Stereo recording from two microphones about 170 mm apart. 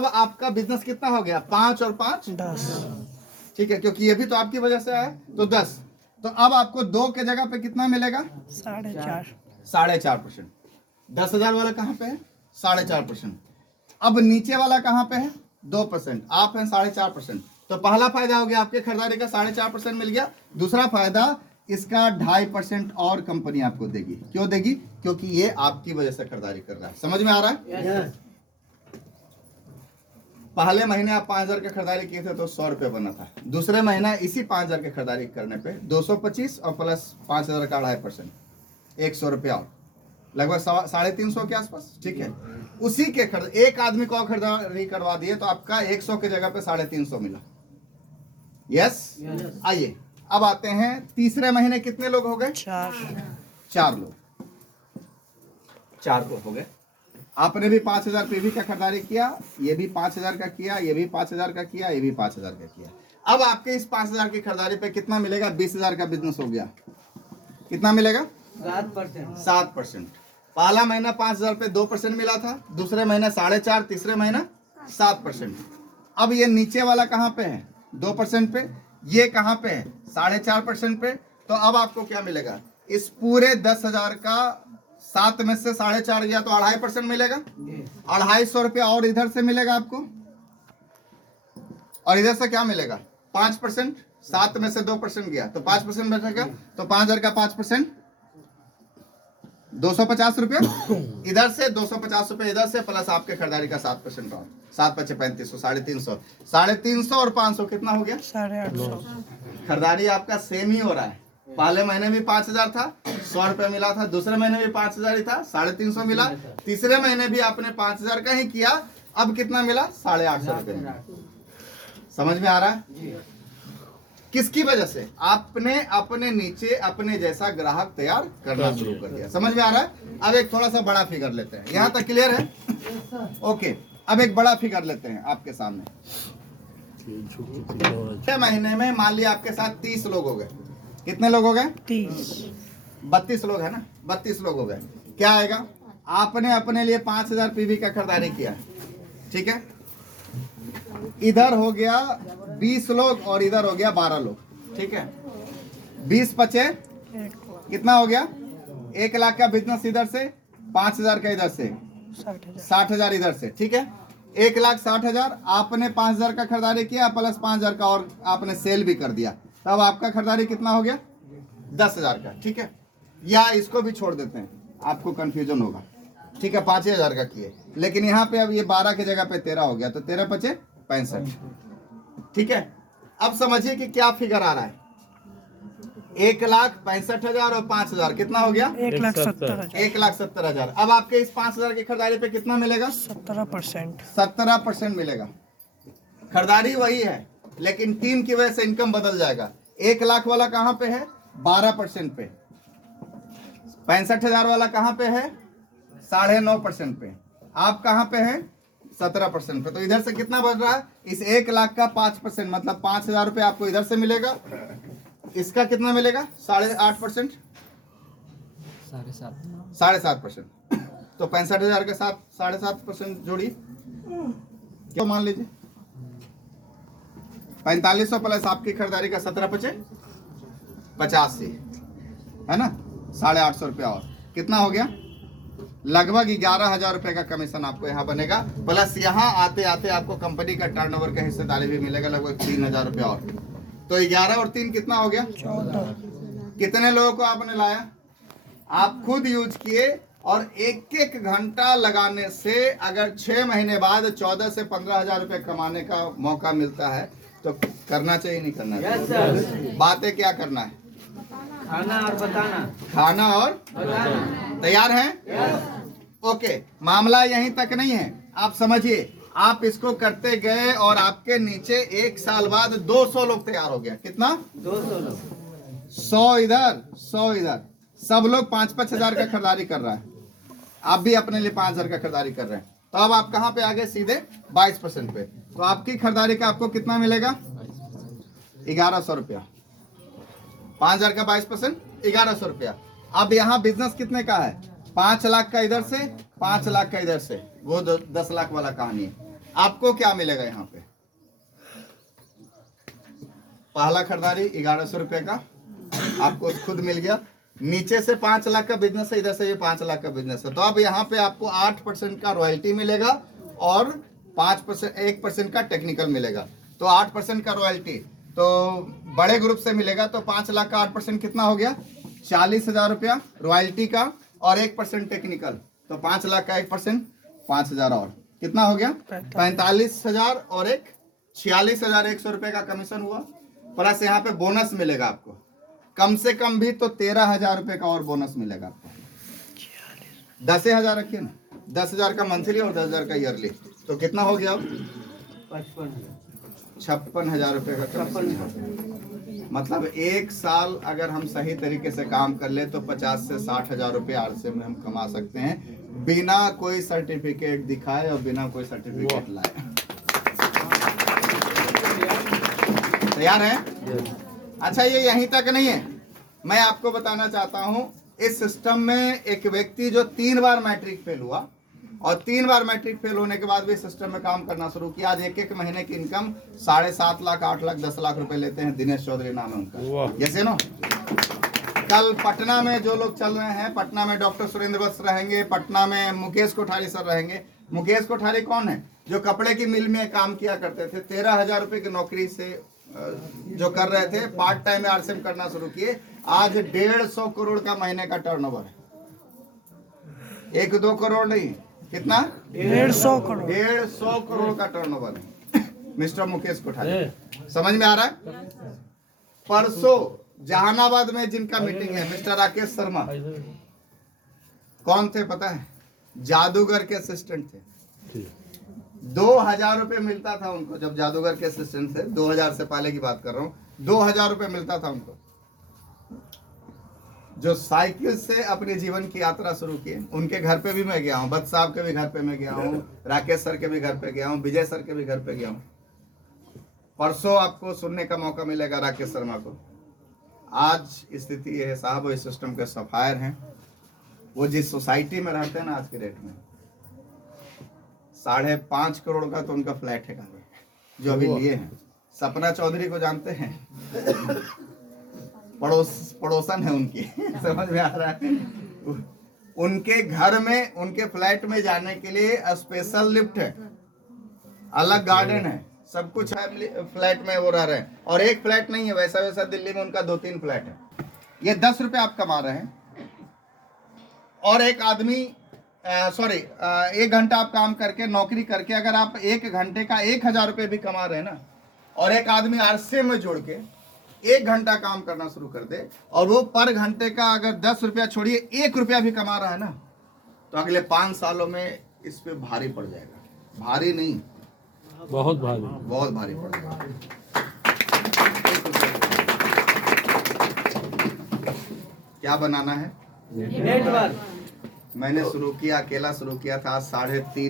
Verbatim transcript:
आपका बिजनेस कितना हो गया? पांच और पांच दस, ठीक है, क्योंकि ये भी तो आपकी वजह से है, तो दस। तो अब आपको दो के जगह पे कितना मिलेगा? साढ़े चार साढ़े चार परसेंट। दस हजार वाला कहाँ पे है? साढ़े चार परसेंट। अब नीचे वाला कहाँ पे है? दो परसेंट। आप हैं साढ़े चार परसेंट। तो पहला फायदा हो गया आपके खरीदारी का साढ़े चार परसेंट मिल गया। दूसरा फायदा इसका ढाई परसेंट और कंपनी आपको देगी। क्यों देगी? क्योंकि ये आपकी वजह से खरीदारी कर रहा है। समझ में आ रहा है? yes. पहले महीने आप पांच हजार की खरीदारी किए थे तो सौ रुपये बना था। दूसरे महीने इसी पांच हजार की खरीदारी करने पे दो सौ पच्चीस और प्लस पांच हजार का ढाई परसेंट एक सौ रुपया और लगभग साढ़े तीन सौ के आसपास, ठीक है। उसी के खरीद एक आदमी को खरीदारी करवा दिए तो आपका एक सौ के जगह पे साढ़े तीन सौ मिला। Yes yes? yes. आइए अब आते हैं तीसरे महीने कितने लोग हो गए? चार चार लोग चार लोग हो गए। आपने भी पांच हजार पीवी का खरीदारी किया, ये भी पांच हजार का किया, ये भी पांच हजार का किया, ये भी पांच हजार का किया। अब आपके इस पांच हजार की खरीदारी पे कितना मिलेगा? बीस हजार का बिजनेस हो गया। कितना मिलेगा? सात परसेंट सात परसेंट। पहला महीना पांच हजार पे दो परसेंट मिला था, दूसरे महीने साढ़े चार, तीसरे महीना सात परसेंट। अब ये नीचे वाला कहाँ पे है? दो परसेंट पे। ये कहाँ पे है? साढ़े चार परसेंट पे। तो अब आपको क्या मिलेगा? इस पूरे दस हजार का सात में से साढ़े चार गया तो अढ़ाई परसेंट मिलेगा। अढ़ाई सौ रुपया और इधर से मिलेगा आपको, और इधर से क्या मिलेगा? पांच परसेंट। सात में से दो परसेंट गया तो पांच परसेंट बचेगा। तो पांच हजार का पांच परसेंट दो सौ पचास रुपये इधर से, दो सौ पचास रुपये इधर से, प्लस आपके खरीदारी का सात परसेंट और सात पच्चीस पैंतीस सौ, साढ़े तीन सौ साढ़े तीन सौ और पांच सौ कितना हो गया? साढ़े आठ सौ। खरीदारी आपका सेम ही हो रहा है। पहले महीने भी पांच हजार था, सौ रुपये मिला था। दूसरे महीने भी पांच हजार ही था, साढ़े तीन सौ मिला। तीसरे महीने भी आपने पांच हजार का ही किया, अब कितना मिला? साढ़े आठ सौ रुपये। समझ में आ रहा है? किसकी वजह से? आपने अपने नीचे अपने जैसा ग्राहक तैयार करना शुरू कर दिया। समझ में आ रहा है? अब एक थोड़ा सा बड़ा फिगर लेते हैं। यहाँ तक क्लियर है? ओके, अब एक बड़ा फिगर लेते हैं आपके सामने। छह महीने में मान लिया आपके साथ तीस लोग हो गए। कितने लोग हो गए? तीस। बत्तीस लोग है ना? बत्तीस लोग हो गए। क्या आएगा? आपने अपने लिए पांच हजार पीवी का खरीदारी किया, ठीक है। इधर हो गया बीस लोग और इधर हो गया बारह लोग, ठीक है। बीस पचे कितना हो गया? एक लाख का बिजनेस इधर से, पांच हजार का इधर से, साठ हजार इधर से, ठीक है। एक लाख साठ हजार। आपने पांच हजार का खरीदारी किया प्लस पांच हजार का और आपने सेल भी कर दिया, तब आपका खरीदारी कितना हो गया? दस हजार का, ठीक है। या इसको भी छोड़ देते हैं, आपको कंफ्यूजन होगा, ठीक है। पांच हजार का किए, लेकिन यहाँ पे अब ये बारह की जगह पे तेरह हो गया, तो तेरह पचे पैंसठ, ठीक है। अब समझिए कि क्या फिगर आ रहा है। एक लाख पैंसठ हजार और पांच हजार कितना हो गया? एक लाख सत्तर एक लाख सत्तर हजार। अब आपके इस पांच हजार की खरीदारी पे कितना मिलेगा? सत्रह परसेंट सत्रह परसेंट मिलेगा। खरीदारी वही है, लेकिन टीम की वजह से इनकम बदल जाएगा। एक लाख वाला कहाँ पे है? बारह परसेंट पे। पैंसठ हजार वाला कहाँ पे है? साढ़े नौ परसेंट पे। आप कहाँ पे है? सत्रह परसेंट पे। तो इधर से कितना बढ़ रहा है? इस एक लाख का पांच परसेंट, मतलब पांच हजार रुपये आपको इधर से मिलेगा। इसका कितना मिलेगा? साढ़े आठ परसेंट, साढ़े सात साढ़े सात परसेंट। तो पैंसठ हजार के साथ साढ़े सात परसेंट जोड़ी, क्या मान लीजिए पैंतालीस सौ प्लस आपकी खरीदारी का सत्रह पचे पचासी, है ना? साढ़े आठ सौ रुपया और कितना हो गया? लगभग ग्यारह हजार रुपए का कमीशन आपको यहाँ बनेगा। प्लस यहाँ आते आते आपको कंपनी का टर्नओवर का हिस्सेदारी भी मिलेगा, लगभग तीन हजार रुपया और। तो ग्यारह और तीन कितना हो गया? चौदह। कितने लोगों को आपने लाया? आप खुद यूज किए, और एक एक घंटा लगाने से अगर छह महीने बाद चौदह से पंद्रह हजार रुपए कमाने का मौका मिलता है तो करना चाहिए, नहीं करना चाहिए? बातें क्या करना है, खाना और बताना। खाना और बताना। तैयार हैं? ओके, मामला यहीं तक नहीं है, आप समझिए। आप इसको करते गए और आपके नीचे एक साल बाद दो सौ लोग तैयार हो गया। कितना? दो सौ लोग। सौ इधर, सौ इधर, सब लोग पांच पांच हजार का खरीदारी कर रहा है। आप भी अपने लिए पांच हजार का खरीदारी कर रहे हैं। तो अब आप कहाँ पे आ गए? सीधे बाईस परसेंट पे। तो आपकी खरीदारी का आपको कितना मिलेगा? ग्यारह सौ रुपया। पांच हजार का बाईस परसेंट, ग्यारह सौ रुपया। अब यहाँ बिजनेस कितने का है? पांच लाख का इधर से, पांच लाख का इधर से, वो दस लाख वाला कहानी है। आपको क्या मिलेगा यहाँ पे? पहला खरीदारी ग्यारह सौ रुपये का आपको खुद मिल गया। नीचे से पांच लाख का बिजनेस है, इधर से ये पांच लाख का बिजनेस है। तो अब यहाँ पे आपको आठ परसेंट का रॉयल्टी मिलेगा और पांच परसेंट एक परसेंट का टेक्निकल मिलेगा। तो आठ परसेंट का रॉयल्टी तो बड़े ग्रुप से मिलेगा। तो पांच लाख का आठ परसेंट कितना हो गया? चालीस हजार रुपया रॉयल्टी का और एक परसेंट टेक्निकल। तो पांच लाख का एक परसेंट पांच हजार और कितना हो गया? पैंतालीस हजार और एक छियालीस हजार एक सौ रुपए का कमीशन हुआ। प्लस यहाँ पे बोनस मिलेगा आपको, कम से कम भी तो तेरह हजार रुपए का और बोनस मिलेगा आपको। दस हजार रखिए ना, दस हजार का मंथली और दस हजार का ईयरली। तो कितना हो गया? पचपन छप्पन हजार रुपए का कमीशन। मतलब एक साल अगर हम सही तरीके से काम कर ले तो पचास से साठ हजार रुपये आरसे में हम कमा सकते हैं, बिना कोई सर्टिफिकेट दिखाए और बिना कोई सर्टिफिकेट लाए। तैयार है? अच्छा, ये यहीं तक नहीं है, मैं आपको बताना चाहता हूं इस सिस्टम में एक व्यक्ति जो तीन बार मैट्रिक फेल हुआ और तीन बार मैट्रिक फेल होने के बाद भी सिस्टम में काम करना शुरू किया। आज एक एक महीने की इनकम साढ़े सात लाख आठ लाख दस लाख रुपए लेते हैं। दिनेश चौधरी नाम है उनका। जैसे नो कल पटना में जो लोग चल रहे हैं, पटना में डॉक्टर सुरेंद्र वत्स रहेंगे, पटना में मुकेश कोठारी सर रहेंगे। मुकेश कोठारी कौन है? जो कपड़े की मिल में काम किया करते थे, तेरह हजार रुपए की नौकरी से जो कर रहे थे, पार्ट टाइम में आरसीएम करना शुरू किए। आज डेढ़ सौ करोड़ का महीने का टर्नओवर है। एक दो करोड़ नहीं, कितना? डेढ़ सौ करोड़ डेढ़ सौ करोड़ का टर्नओवर है मिस्टर मुकेश कोठारी। समझ में आ रहा है? परसों जहानाबाद में जिनका मीटिंग है, मिस्टर राकेश शर्मा, कौन थे पता है? जादूगर के असिस्टेंट थे। दो हजार रुपए मिलता था उनको जब जादूगर के असिस्टेंट थे। दो हजार से पहले की बात कर रहा हूँ। दो हजार रुपए मिलता था उनको, जो साइकिल से अपने जीवन की यात्रा शुरू किए। उनके घर पे भी मैं गया हूँ, बद साहब के भी घर पे मैं गया हूँ, राकेश सर के भी घर पे गया हूँ, विजय सर के भी घर पे गया हूँ। परसों आपको सुनने का मौका मिलेगा राकेश शर्मा को। आज स्थिति ये है साहब, वो इस सिस्टम के सफायर हैं। वो जिस सोसाइटी में रहते हैं ना आज के डेट में, साढ़े पांच करोड़ का तो उनका फ्लैट है जो अभी लिए हैं। सपना चौधरी को जानते हैं? पड़ोस पड़ोसन है उनकी। समझ में आ रहा है? उनके घर में, उनके फ्लैट में जाने के लिए स्पेशल लिफ्ट है, अलग गार्डन है, सब कुछ है। फ्लैट में वो रह रहे हैं। और एक फ्लैट नहीं है, वैसा वैसा दिल्ली में उनका दो तीन फ्लैट है। ये दस रुपए आप कमा रहे हैं और एक आदमी सॉरी एक घंटा आप काम करके, नौकरी करके, अगर आप एक घंटे का एक हजार रुपये भी कमा रहे हैं ना, और एक आदमी आरसे में जोड़ के एक घंटा काम करना शुरू कर दे और वो पर घंटे का अगर दस रुपया छोड़िए एक रुपया भी कमा रहा है ना, तो अगले पाँच सालों में इस पे भारी पड़ जाएगा। भारी नहीं, बहुत भारी, बहुत भारी पड़ जाएगा। क्या बनाना है? नेटवर्क। मैंने शुरू किया, अकेला शुरू किया था। आज साढ़े तीन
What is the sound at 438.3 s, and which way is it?
A man's voice, 15° left (ahead or behind).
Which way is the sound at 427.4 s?
20° left (ahead or behind).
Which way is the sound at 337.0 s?
20° left (ahead or behind).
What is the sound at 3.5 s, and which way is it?
A man's voice, 25° left (ahead or behind).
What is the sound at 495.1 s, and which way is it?
A man's voice, 40° left (ahead or behind).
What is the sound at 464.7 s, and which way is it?
A man's voice, 20° left (ahead or behind).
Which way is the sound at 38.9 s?
25° left (ahead or behind).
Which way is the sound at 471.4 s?
20° left (ahead or behind).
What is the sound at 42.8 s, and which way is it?
A man's voice, 25° left (ahead or behind).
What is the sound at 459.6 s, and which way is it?
A man's voice, 15° left (ahead or behind).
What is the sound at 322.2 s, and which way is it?
Speech, 15° left (ahead or behind).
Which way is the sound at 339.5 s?
Centre (ahead or behind).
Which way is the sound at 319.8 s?
15° left (ahead or behind).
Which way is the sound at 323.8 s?
15° left (ahead or behind).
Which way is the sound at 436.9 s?
15° left (ahead or behind).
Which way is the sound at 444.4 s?
15° left (ahead or behind).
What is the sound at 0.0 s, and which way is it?
A man's voice, 20° left (ahead or behind).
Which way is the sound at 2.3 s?
5° right (ahead or behind).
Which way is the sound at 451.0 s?
20° left (ahead or behind).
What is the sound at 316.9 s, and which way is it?
Speech, 10° left (ahead or behind).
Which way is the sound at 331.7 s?
20° left (ahead or behind).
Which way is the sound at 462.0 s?
20° left (ahead or behind).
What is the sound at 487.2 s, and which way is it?
Speech, 10° left (ahead or behind).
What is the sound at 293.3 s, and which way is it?
Speech, 10° left (ahead or behind).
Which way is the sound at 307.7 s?
15° left (ahead or behind).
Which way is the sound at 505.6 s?
20° left (ahead or behind).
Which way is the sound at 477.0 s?
25° left (ahead or behind).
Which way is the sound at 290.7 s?
20° left (ahead or behind).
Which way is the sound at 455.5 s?
20° left (ahead or behind).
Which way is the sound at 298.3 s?
15° left (ahead or behind).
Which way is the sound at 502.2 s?
20° left (ahead or behind).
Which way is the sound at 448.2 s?
15° left (ahead or behind).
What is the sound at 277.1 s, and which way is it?
Speech, 15° left (ahead or behind).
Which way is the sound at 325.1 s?
20° left (ahead or behind).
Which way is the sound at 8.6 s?
5° left (ahead or behind).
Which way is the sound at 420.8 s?
10° left (ahead or behind).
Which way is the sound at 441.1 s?
15° left (ahead or behind).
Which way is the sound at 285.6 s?
10° left (ahead or behind).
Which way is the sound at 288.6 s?
15° left (ahead or behind).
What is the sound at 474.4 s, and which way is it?
A man's voice, 20° left (ahead or behind).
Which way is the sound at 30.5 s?
25° left (ahead or behind).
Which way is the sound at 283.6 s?
25° left (ahead or behind).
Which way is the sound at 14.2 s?
20° left (ahead or behind).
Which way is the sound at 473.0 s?
5° left (ahead or behind).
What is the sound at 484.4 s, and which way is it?
Speech, 15° left (ahead or behind).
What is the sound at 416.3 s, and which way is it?
Speech, 20° left (ahead or behind).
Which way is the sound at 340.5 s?
15° left (ahead or behind).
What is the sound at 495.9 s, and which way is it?
Speech, 20° left (ahead or behind).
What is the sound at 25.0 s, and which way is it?
A man's voice, 20° left (ahead or behind).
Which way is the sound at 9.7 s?
25° left (ahead or behind).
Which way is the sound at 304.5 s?
25° left (ahead or behind).